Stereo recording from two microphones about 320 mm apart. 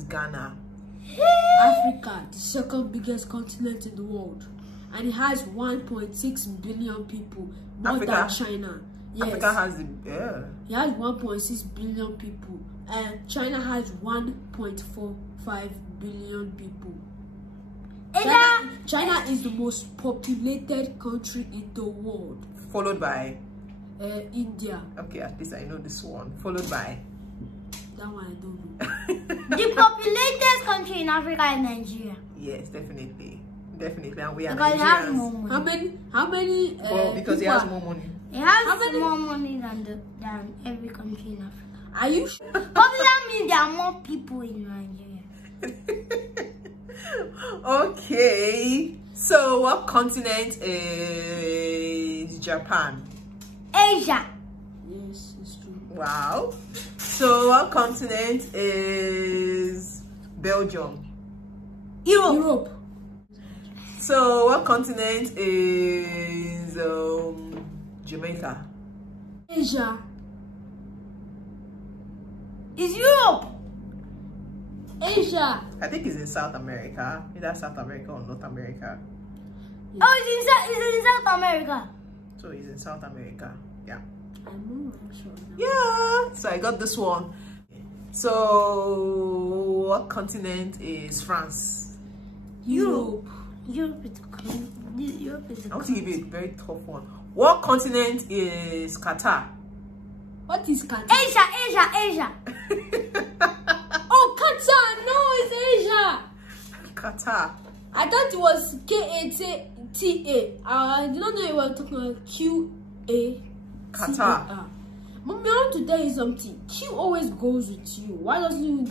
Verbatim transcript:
Ghana. Africa, the second biggest continent in the world, and it has one point six billion people, more Africa, than China. Yes. Africa has the yeah. It has one point six billion people, and China has one point four five billion people. China, China is the most populated country in the world, followed by uh, India. Okay, at least I know this one. Followed by that one I don't know. The populated country in Africa is Nigeria. Yes, definitely, definitely, and we are because Nigerians. It has more money. How many? How many? Uh, well, because it has more money. It has how many? more money than the, than every country in Africa. Are you sure? Popular means there are more people in Nigeria. Okay, so what continent is Japan? Asia. Yes, it's true. Wow. So what continent is Belgium? Europe. Europe. So what continent is um, Jamaica? Asia. Is Europe? Asia. I think it's in South America. Either South America or North America. Yeah. Oh, it's in, it's in South America. So it's in South America. Yeah. I'm not sure. Yeah. So I got this one. So what continent is France? Europe. Europe is a Europe is a I want to give you a very tough one. What continent is Qatar? What is Qatar? Asia, Asia, Asia. Oh, Qatar! No, it's Asia. Qatar. I thought it was K A T A. I did not know you were talking about Q A. Qatar. Mommy, I want to tell you something. Q always goes with you. Why doesn't you?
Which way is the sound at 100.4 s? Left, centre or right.
Centre.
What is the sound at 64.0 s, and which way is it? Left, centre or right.
Speech, centre.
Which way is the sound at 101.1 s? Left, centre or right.
Centre.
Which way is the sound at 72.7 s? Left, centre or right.
Centre.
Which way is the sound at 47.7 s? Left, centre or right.
Centre.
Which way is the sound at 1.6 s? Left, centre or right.
Centre.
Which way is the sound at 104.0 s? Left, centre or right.
Centre.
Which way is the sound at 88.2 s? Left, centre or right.
Centre.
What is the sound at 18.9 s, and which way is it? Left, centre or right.
A woman's voice, centre.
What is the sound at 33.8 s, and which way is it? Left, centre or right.
A woman's voice, centre.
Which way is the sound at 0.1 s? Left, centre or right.
Centre.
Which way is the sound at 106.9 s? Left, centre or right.
Centre.